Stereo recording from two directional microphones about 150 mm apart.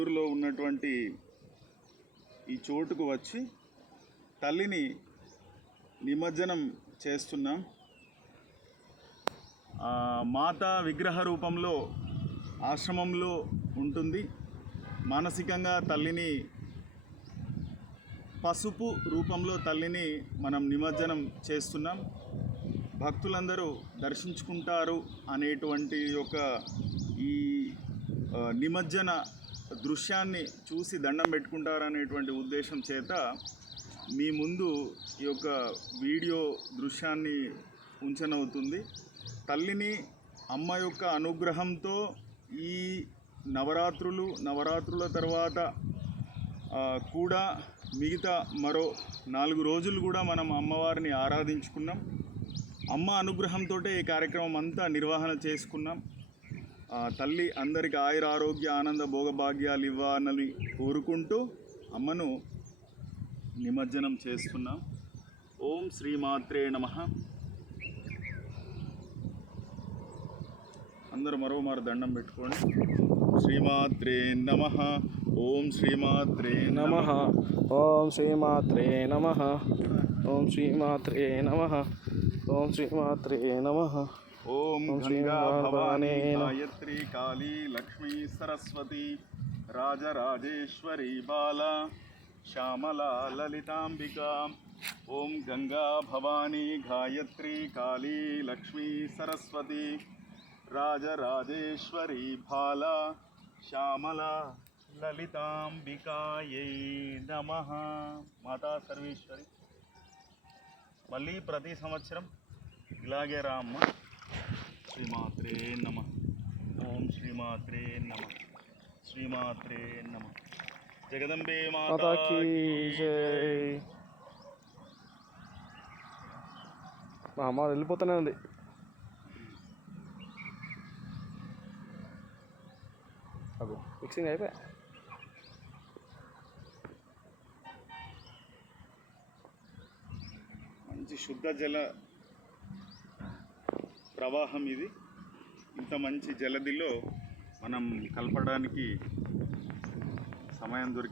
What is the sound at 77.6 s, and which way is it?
Mantra, 20° left (ahead or behind).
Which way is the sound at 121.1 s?
90° left.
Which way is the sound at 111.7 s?
Centre (ahead or behind).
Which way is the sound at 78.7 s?
5° left (ahead or behind).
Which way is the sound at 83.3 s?
25° left (ahead or behind).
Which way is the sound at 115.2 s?
35° left (ahead or behind).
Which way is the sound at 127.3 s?
15° left (ahead or behind).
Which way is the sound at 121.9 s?
20° left (ahead or behind).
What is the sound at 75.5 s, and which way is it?
Speech, 70° left (ahead or behind).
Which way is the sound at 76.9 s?
5° left (ahead or behind).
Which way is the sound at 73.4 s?
50° left (ahead or behind).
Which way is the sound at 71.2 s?
30° left (ahead or behind).